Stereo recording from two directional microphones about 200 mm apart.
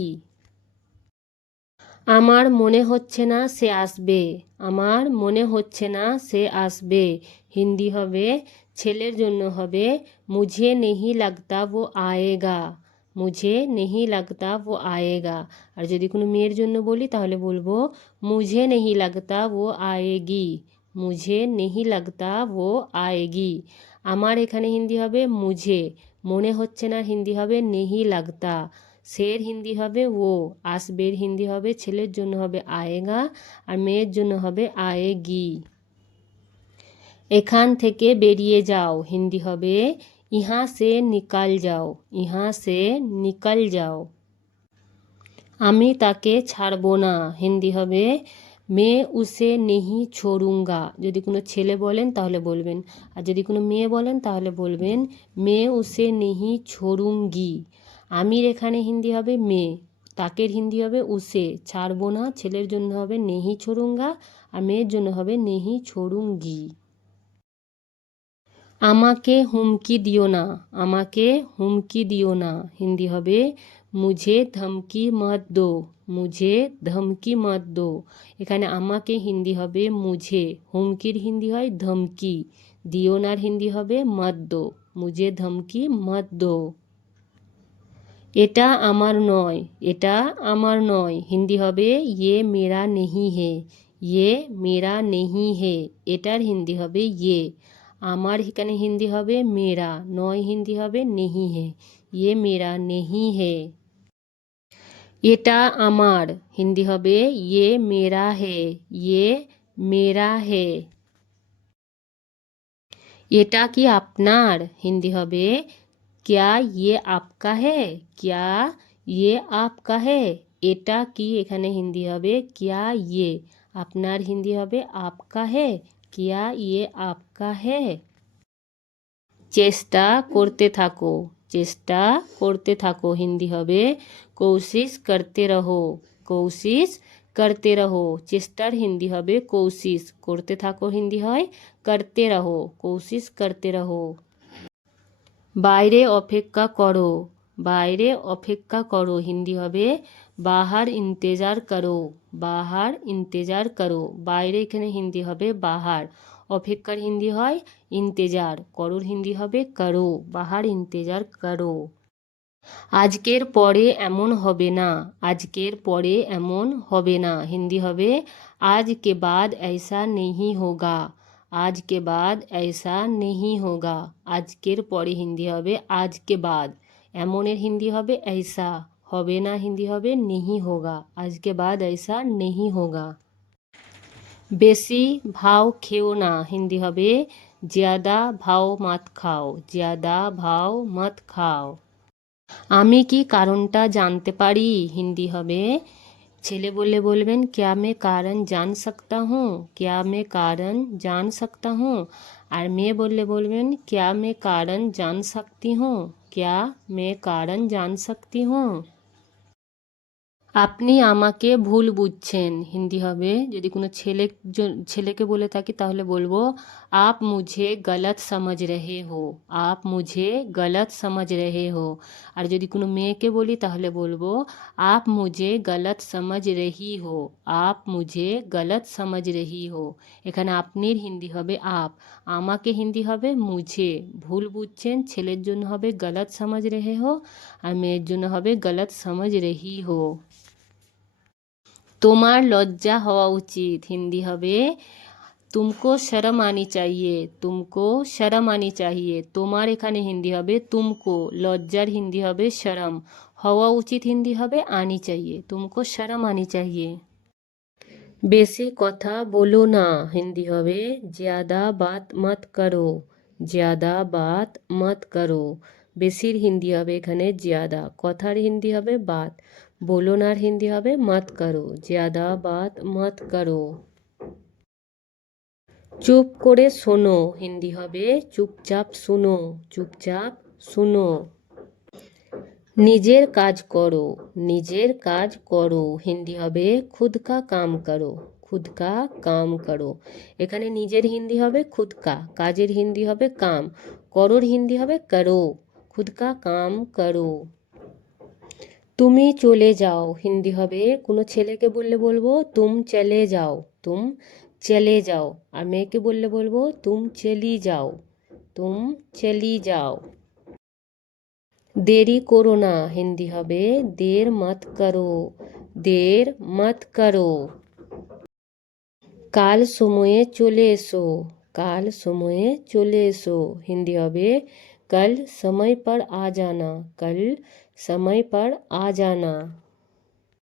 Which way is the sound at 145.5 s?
35° left (ahead or behind).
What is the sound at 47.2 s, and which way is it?
Speech, 35° left (ahead or behind).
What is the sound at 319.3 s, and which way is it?
Speech, 45° left (ahead or behind).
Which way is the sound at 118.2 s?
40° left (ahead or behind).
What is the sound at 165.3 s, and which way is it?
Speech, 40° left (ahead or behind).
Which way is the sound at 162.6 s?
45° left (ahead or behind).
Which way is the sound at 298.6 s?
40° left (ahead or behind).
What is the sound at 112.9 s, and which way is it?
Speech, 40° left (ahead or behind).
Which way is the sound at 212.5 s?
40° left (ahead or behind).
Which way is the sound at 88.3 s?
40° left (ahead or behind).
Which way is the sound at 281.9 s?
Centre (ahead or behind).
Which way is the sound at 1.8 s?
40° left (ahead or behind).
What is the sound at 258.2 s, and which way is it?
Speech, 50° left (ahead or behind).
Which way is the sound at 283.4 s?
45° left (ahead or behind).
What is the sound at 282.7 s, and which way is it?
Speech, 45° left (ahead or behind).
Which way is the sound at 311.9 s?
45° left (ahead or behind).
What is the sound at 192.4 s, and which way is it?
Speech, 45° left (ahead or behind).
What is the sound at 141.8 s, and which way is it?
Speech, 35° left (ahead or behind).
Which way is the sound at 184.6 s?
40° left (ahead or behind).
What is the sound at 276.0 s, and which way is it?
Speech, 45° left (ahead or behind).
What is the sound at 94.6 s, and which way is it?
Speech, 40° left (ahead or behind).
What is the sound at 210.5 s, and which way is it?
Speech, 45° left (ahead or behind).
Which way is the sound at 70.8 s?
40° left (ahead or behind).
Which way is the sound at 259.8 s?
50° left (ahead or behind).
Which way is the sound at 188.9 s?
35° left (ahead or behind).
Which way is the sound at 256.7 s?
20° left (ahead or behind).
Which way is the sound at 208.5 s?
15° left (ahead or behind).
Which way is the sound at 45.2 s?
35° left (ahead or behind).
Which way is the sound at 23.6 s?
35° left (ahead or behind).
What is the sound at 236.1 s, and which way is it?
Speech, 40° left (ahead or behind).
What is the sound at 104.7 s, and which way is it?
Speech, 45° left (ahead or behind).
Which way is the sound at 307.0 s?
40° left (ahead or behind).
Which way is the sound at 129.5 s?
40° left (ahead or behind).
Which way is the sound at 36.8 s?
30° left (ahead or behind).